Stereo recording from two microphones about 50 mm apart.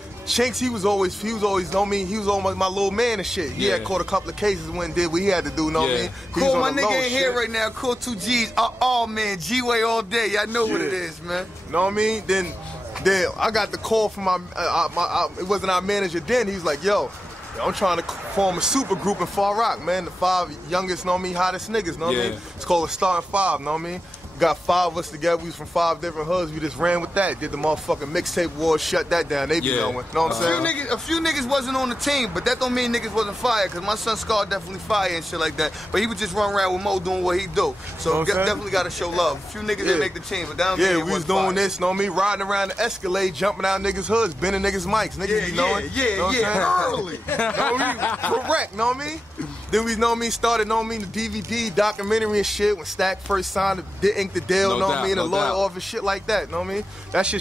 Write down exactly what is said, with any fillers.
Chinks, he was always, he was always, know me, he was almost my little man and shit. He yeah. had caught a couple of cases when did what he had to do, know yeah. me. Cool, my nigga ain't here right now. Cool, two G's. Uh, oh man, G-Way all day. Y'all know yeah. what it is, man. Know what I mean? Then, then I got the call from my, uh, my uh, it wasn't our manager then. He was like, yo, I'm trying to form a super group in Far Rock, man. The five youngest, know me, hottest niggas, know what yeah. I mean? It's called a Starting Five, know what I mean? Got five of us together. We was from five different hoods. We just ran with that. Did the motherfucking mixtape war, shut that down. They be yeah. going. Know what I'm saying? A few, niggas, a few niggas wasn't on the team, but that don't mean niggas wasn't fire, because my son Scar definitely fire and shit like that. But he would just run around with Mo doing what he do. So know definitely got to show love. A few niggas yeah. didn't make the team, but that don't yeah, mean we was doing fire. This, know me? Riding around the Escalade, jumping out niggas' hoods, bending niggas' mics. Niggas yeah, be knowing. Yeah, yeah, know yeah. Early. Know me? Correct, know me? Then we know me, started know me the D V D, documentary and shit when Stack first signed, did ink the deal, no know doubt, me, and the no lawyer doubt. office, shit like that, know me? That shit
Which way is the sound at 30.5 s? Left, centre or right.
Left.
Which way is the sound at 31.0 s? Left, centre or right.
Centre.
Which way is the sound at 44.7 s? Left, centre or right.
Centre.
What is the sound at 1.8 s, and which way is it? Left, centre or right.
Speech, centre.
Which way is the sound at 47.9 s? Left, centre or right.
Left.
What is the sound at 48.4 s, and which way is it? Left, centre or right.
Speech, right.